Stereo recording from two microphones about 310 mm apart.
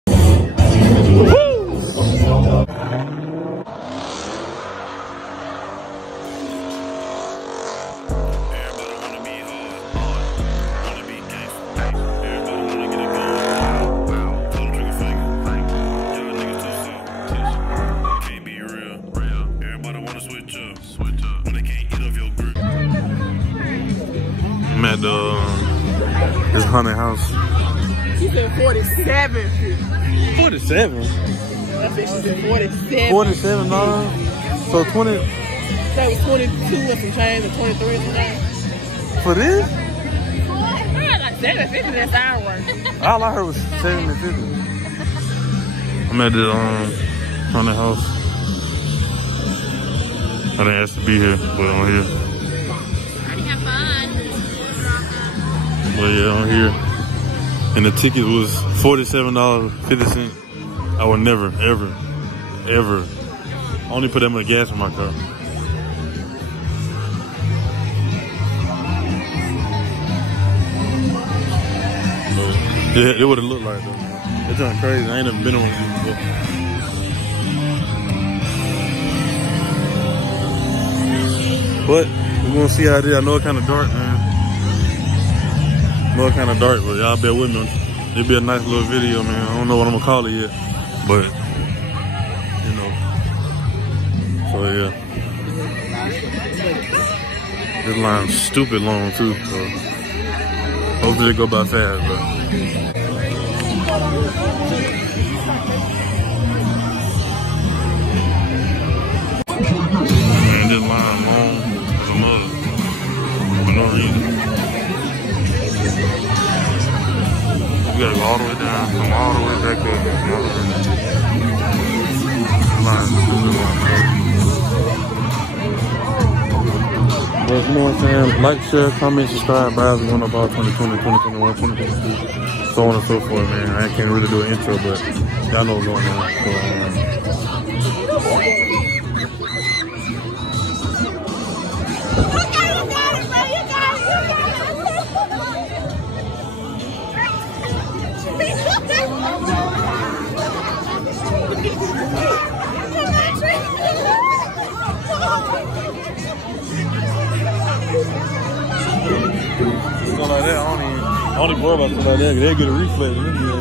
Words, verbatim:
I'm at the, uh, this haunted house. She said forty-seven. forty-seven? That's what she said, forty-seven. forty-seven dollars? So twenty? That was twenty-two and some change and twenty-three and some change. For this? Yeah, like seven fifty, that's our work. All I heard was seven fifty. I'm at the um, haunted house. I didn't ask to be here, but I'm here. But yeah, I'm here. And the ticket was forty-seven dollars and fifty cents. I would never, ever, ever only put that much gas in my car. But yeah, it would have looked like though. It's not crazy. I ain't never been on one of these before. But we're gonna see how it is. I know it's kind of dark, man. I know it's kind of dark, but y'all bear with me. It'll be a nice little video, man. I don't know what I'm gonna call it yet, but you know. So yeah, this line's stupid long too. So hopefully it go by fast, but. Man, this line long as a mug for no reason. We gotta go all the way down, come all the way back up. The line is super long. But you know what I'm saying? Like, share, comment, subscribe, buy us one about twenty twenty, twenty twenty-one, twenty twenty-two, so on and so forth, man. I can't really do an intro, but y'all know what's going on. So, um, Something like that, I don't even, I don't even worry about something like that, because they'll get a reflex.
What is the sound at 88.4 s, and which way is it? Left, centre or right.
Speech, centre.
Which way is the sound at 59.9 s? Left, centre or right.
Right.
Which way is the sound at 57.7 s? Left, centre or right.
Right.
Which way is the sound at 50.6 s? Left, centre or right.
Right.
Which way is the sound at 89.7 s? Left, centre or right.
Centre.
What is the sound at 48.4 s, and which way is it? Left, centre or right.
Music, centre.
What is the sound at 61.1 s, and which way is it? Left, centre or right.
Speech, right.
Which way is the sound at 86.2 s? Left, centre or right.
Centre.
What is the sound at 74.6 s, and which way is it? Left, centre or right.
Speech, centre.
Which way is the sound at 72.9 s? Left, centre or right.
Right.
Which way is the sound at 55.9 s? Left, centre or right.
Right.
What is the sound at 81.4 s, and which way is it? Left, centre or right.
Music, left.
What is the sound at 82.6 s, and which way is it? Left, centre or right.
Speech, centre.